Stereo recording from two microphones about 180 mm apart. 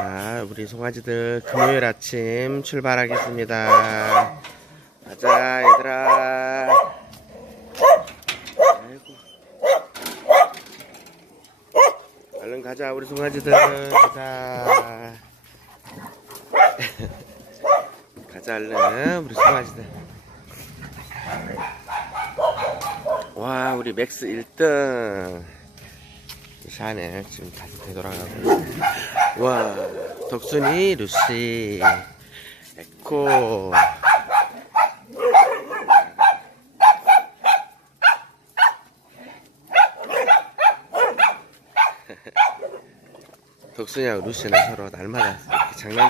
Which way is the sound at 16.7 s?
10° left (ahead or behind).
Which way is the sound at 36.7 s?
40° right (ahead or behind).